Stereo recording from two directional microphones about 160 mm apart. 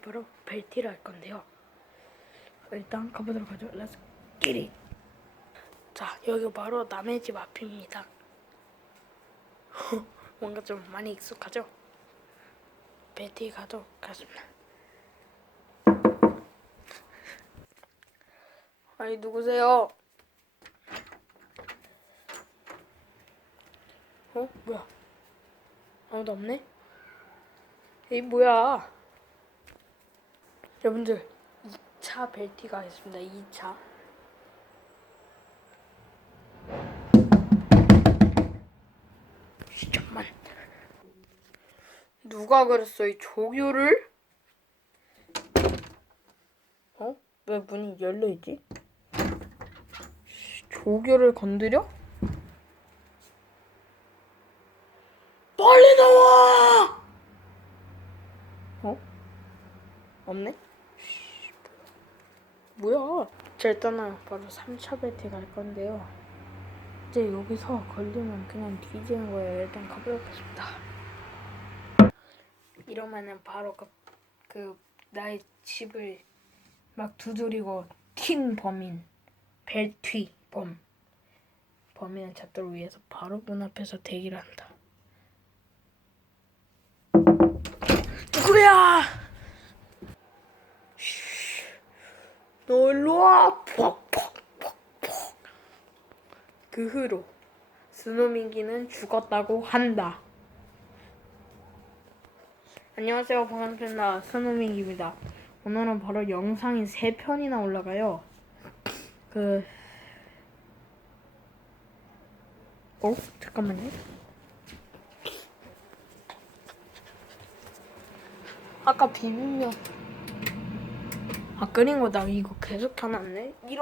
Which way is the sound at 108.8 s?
25° left (ahead or behind).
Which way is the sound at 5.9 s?
Centre (ahead or behind).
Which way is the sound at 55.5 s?
35° left (ahead or behind).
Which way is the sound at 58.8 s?
25° left (ahead or behind).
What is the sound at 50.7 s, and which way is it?
Speech, 15° right (ahead or behind).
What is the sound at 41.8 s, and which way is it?
Speech, 5° right (ahead or behind).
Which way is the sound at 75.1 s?
10° left (ahead or behind).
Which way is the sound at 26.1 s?
30° left (ahead or behind).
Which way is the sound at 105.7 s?
15° left (ahead or behind).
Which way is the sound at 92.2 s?
20° left (ahead or behind).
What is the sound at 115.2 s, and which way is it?
Dog, 40° left (ahead or behind).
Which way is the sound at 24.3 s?
30° left (ahead or behind).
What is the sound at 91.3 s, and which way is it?
Owl, 5° left (ahead or behind).